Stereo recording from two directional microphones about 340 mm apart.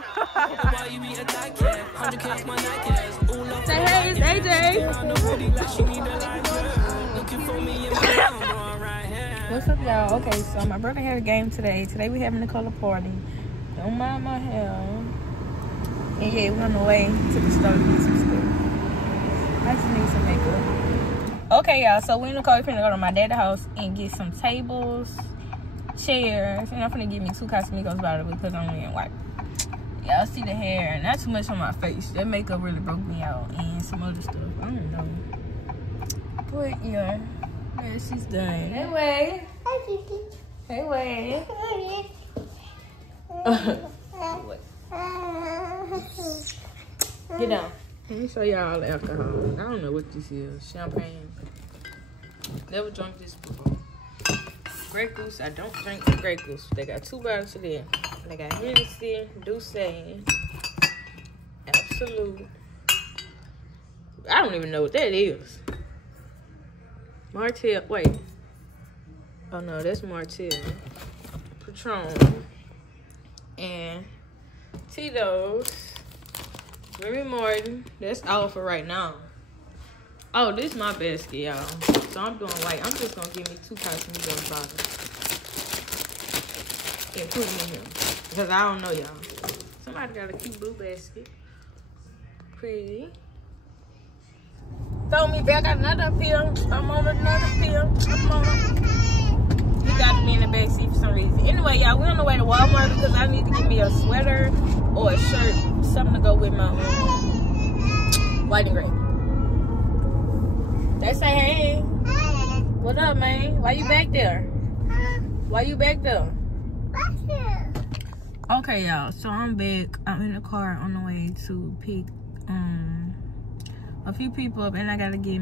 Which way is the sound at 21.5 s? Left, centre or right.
Centre.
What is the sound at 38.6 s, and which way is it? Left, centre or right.
A woman's voice, centre.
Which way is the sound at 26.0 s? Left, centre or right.
Centre.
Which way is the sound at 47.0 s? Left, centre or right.
Centre.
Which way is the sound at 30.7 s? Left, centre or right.
Centre.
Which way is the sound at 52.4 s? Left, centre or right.
Centre.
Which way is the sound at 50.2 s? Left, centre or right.
Centre.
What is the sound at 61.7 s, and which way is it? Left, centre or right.
Clink, centre.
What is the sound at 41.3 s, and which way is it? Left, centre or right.
A child's voice, centre.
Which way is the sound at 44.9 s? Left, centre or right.
Centre.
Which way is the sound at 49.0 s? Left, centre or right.
Right.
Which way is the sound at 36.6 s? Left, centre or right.
Centre.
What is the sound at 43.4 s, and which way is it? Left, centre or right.
Cough, centre.